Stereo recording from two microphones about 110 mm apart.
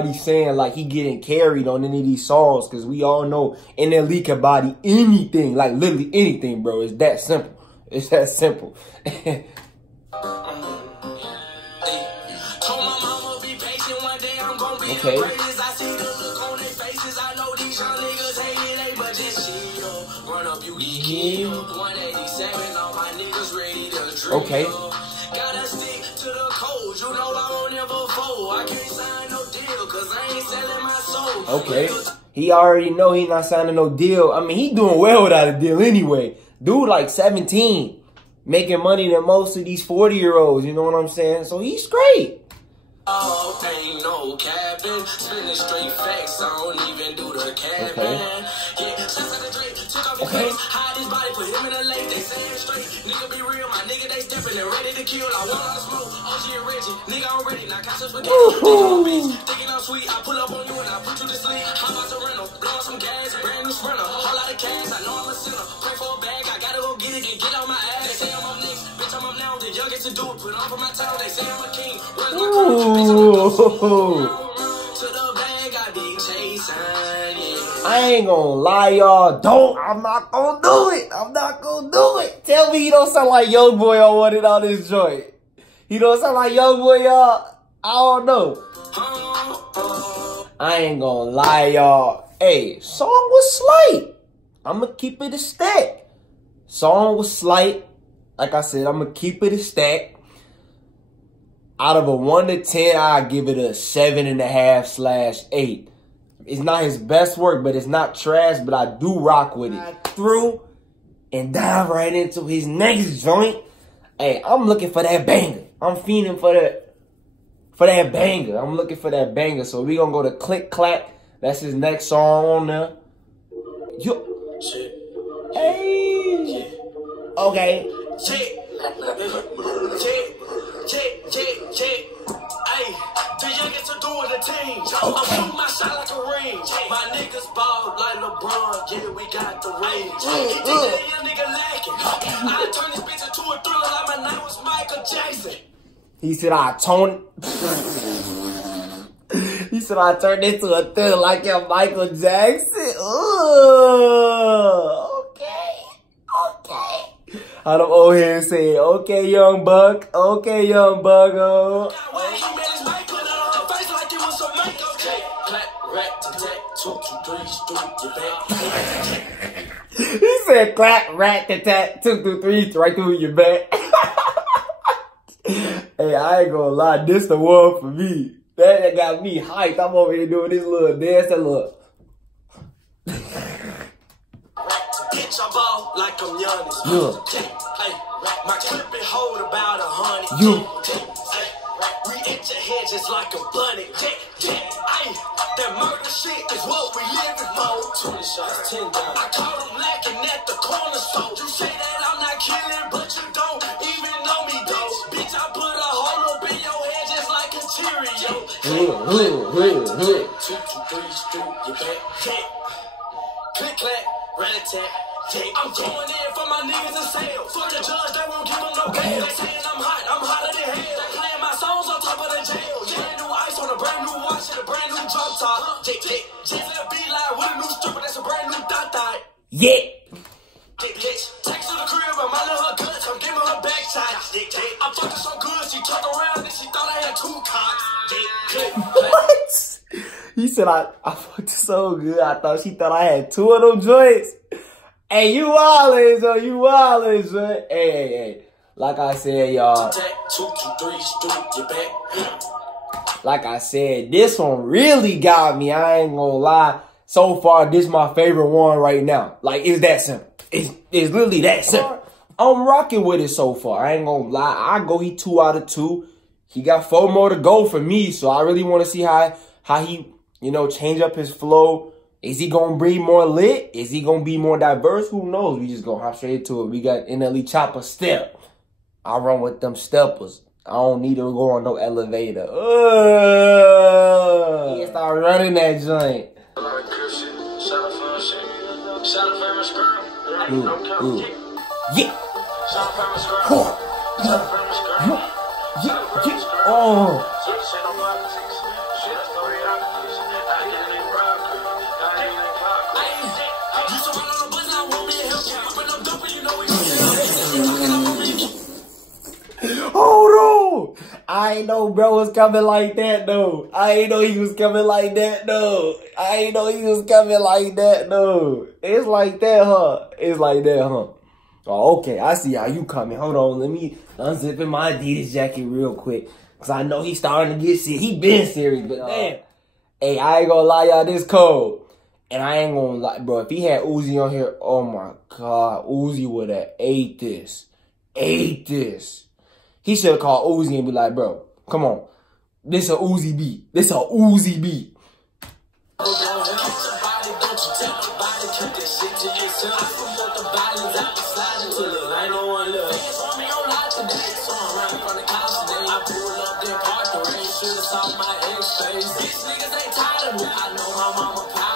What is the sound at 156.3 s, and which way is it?
Wail, 15° right (ahead or behind).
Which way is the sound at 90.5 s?
10° right (ahead or behind).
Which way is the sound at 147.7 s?
15° right (ahead or behind).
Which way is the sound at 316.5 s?
10° right (ahead or behind).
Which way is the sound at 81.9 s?
15° right (ahead or behind).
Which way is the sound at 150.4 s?
15° right (ahead or behind).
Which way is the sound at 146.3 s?
15° right (ahead or behind).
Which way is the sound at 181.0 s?
15° right (ahead or behind).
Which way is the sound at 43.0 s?
50° left (ahead or behind).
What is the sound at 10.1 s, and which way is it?
Music, 45° left (ahead or behind).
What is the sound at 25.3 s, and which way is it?
Speech, 45° left (ahead or behind).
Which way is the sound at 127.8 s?
45° left (ahead or behind).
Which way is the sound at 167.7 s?
45° left (ahead or behind).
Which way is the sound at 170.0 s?
15° right (ahead or behind).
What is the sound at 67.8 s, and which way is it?
Music, 45° left (ahead or behind).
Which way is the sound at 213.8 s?
45° left (ahead or behind).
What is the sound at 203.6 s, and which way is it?
Music, 45° left (ahead or behind).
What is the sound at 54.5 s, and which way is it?
Music, 50° left (ahead or behind).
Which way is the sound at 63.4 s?
45° left (ahead or behind).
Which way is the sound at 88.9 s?
45° left (ahead or behind).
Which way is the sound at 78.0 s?
15° right (ahead or behind).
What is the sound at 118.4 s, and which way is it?
Speech, centre (ahead or behind).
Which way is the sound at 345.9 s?
45° left (ahead or behind).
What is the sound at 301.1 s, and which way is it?
Music, 45° left (ahead or behind).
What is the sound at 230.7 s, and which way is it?
Music, 45° left (ahead or behind).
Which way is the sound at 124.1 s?
50° left (ahead or behind).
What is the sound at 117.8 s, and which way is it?
Speech, 15° right (ahead or behind).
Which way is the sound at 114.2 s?
5° right (ahead or behind).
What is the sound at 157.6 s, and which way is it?
Speech, 15° right (ahead or behind).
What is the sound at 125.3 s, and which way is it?
Music, 50° left (ahead or behind).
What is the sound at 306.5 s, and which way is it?
Music, 45° left (ahead or behind).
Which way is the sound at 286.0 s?
45° left (ahead or behind).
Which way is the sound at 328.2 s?
10° right (ahead or behind).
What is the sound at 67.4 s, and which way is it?
Music, 45° left (ahead or behind).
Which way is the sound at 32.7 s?
15° right (ahead or behind).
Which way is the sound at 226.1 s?
45° left (ahead or behind).